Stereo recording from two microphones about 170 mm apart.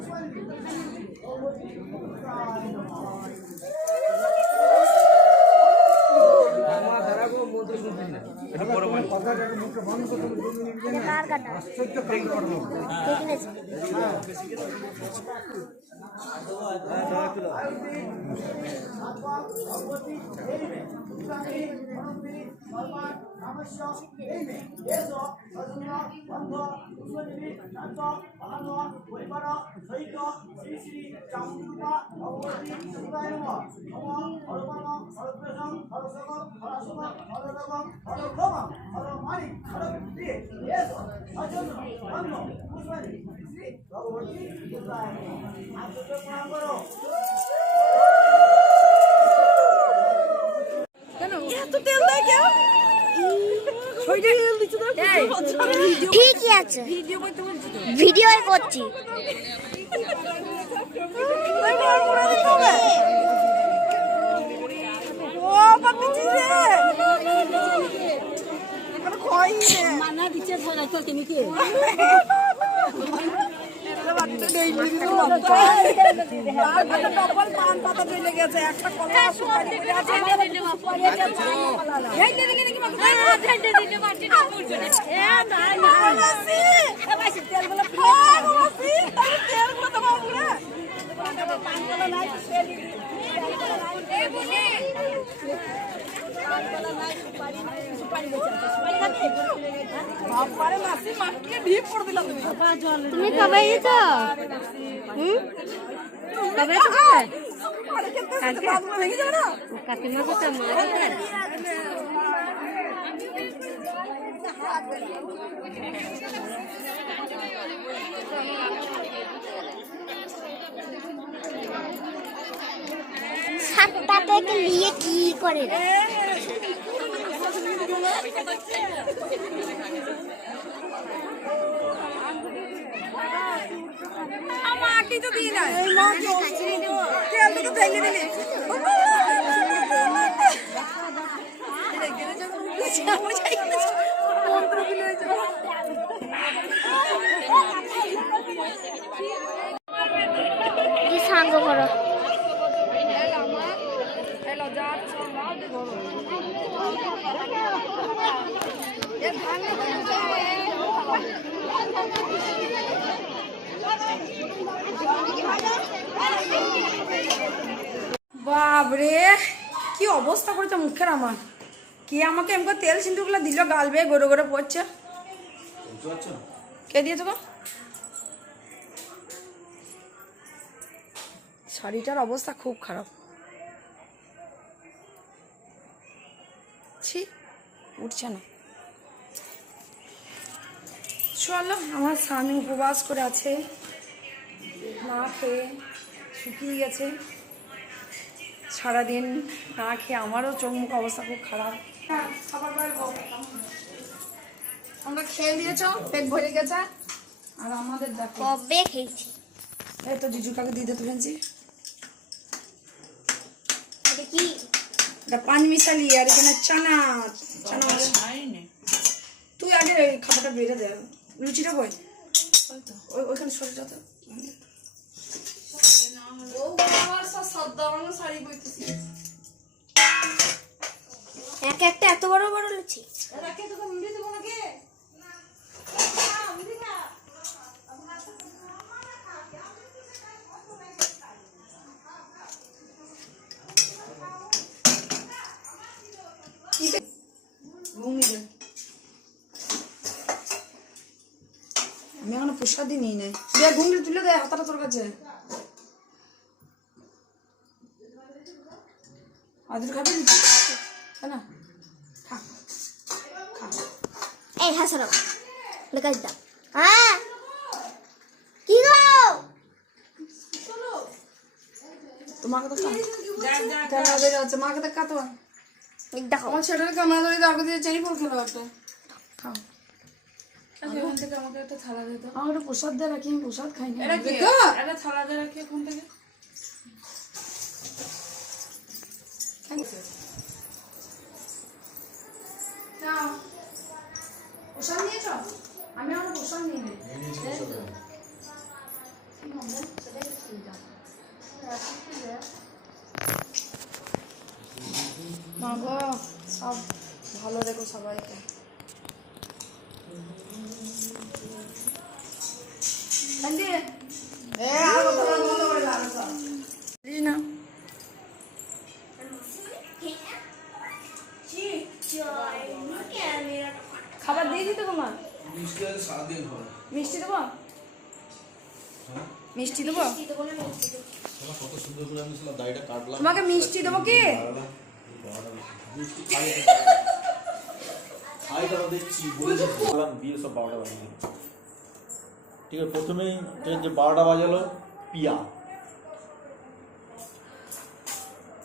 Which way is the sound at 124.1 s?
10° right (ahead or behind).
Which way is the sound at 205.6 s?
10° right (ahead or behind).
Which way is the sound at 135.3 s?
5° right (ahead or behind).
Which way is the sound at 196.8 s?
15° right (ahead or behind).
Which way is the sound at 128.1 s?
Centre (ahead or behind).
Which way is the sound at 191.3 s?
Centre (ahead or behind).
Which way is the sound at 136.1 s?
60° left (ahead or behind).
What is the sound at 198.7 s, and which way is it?
A woman's voice, 5° right (ahead or behind).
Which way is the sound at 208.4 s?
5° right (ahead or behind).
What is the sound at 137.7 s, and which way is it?
Speech, centre (ahead or behind).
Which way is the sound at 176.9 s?
5° left (ahead or behind).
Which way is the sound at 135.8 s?
20° right (ahead or behind).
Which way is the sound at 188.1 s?
Centre (ahead or behind).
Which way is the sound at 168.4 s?
5° right (ahead or behind).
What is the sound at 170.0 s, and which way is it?
A woman's voice, 5° right (ahead or behind).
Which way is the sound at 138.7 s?
5° left (ahead or behind).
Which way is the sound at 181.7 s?
25° left (ahead or behind).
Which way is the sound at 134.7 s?
Centre (ahead or behind).